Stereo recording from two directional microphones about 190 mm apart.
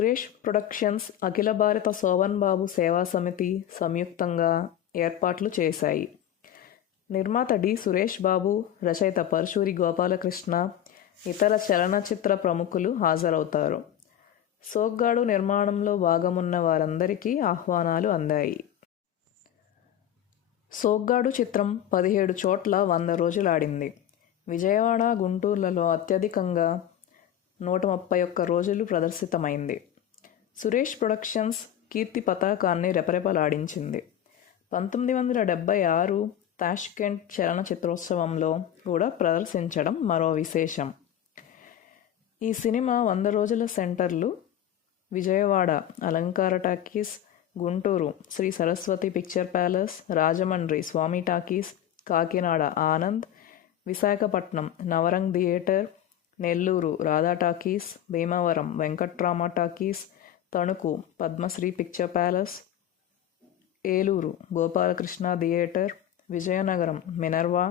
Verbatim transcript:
Suresh productions, అఖిల భారత శోభన్ బాబు సేవా సమితి సంయుక్తంగా ఏర్పాట్లు చేశాయి. నిర్మాత డి సురేష్ బాబు, రచయిత పరశూరి గోపాలకృష్ణ, ఇతర చలనచిత్ర ప్రముఖులు హాజరవుతారు. సోగ్గాడు నిర్మాణంలో భాగమున్న వారందరికీ ఆహ్వానాలు అందాయి. సోగ్గాడు చిత్రం పదిహేడు చోట్ల వంద రోజులాడింది. విజయవాడ, గుంటూరులలో అత్యధికంగా నూట ముప్పై ఒక్క రోజులు ప్రదర్శితమైంది. సురేష్ ప్రొడక్షన్స్ కీర్తి పతాకాన్ని రెపరెపలాడించింది. పంతొమ్మిది వందల డెబ్బై ఆరు తాష్కెంట్ చలనచిత్రోత్సవంలో కూడా ప్రదర్శించడం మరో విశేషం. ఈ సినిమా వంద రోజుల సెంటర్లు విజయవాడ అలంకార talkies, Guntur Shri Saraswati picture palace, Rajahmundry స్వామి talkies, Kakinada Anand, Visakhapatnam Navrang theatre, Nellore Radha talkies, Bhimavaram Venkatrama talkies, Tanuku Padmashri picture palace, Eluru Gopalakrishna theatre, Vizianagaram Minerva,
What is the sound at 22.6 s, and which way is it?
Speech, 45° left (ahead or behind).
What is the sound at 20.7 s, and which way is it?
Speech, 45° left (ahead or behind).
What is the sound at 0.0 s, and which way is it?
Speech, 45° left (ahead or behind).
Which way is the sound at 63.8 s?
45° left (ahead or behind).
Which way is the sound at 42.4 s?
45° left (ahead or behind).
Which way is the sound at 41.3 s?
45° left (ahead or behind).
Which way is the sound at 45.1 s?
45° left (ahead or behind).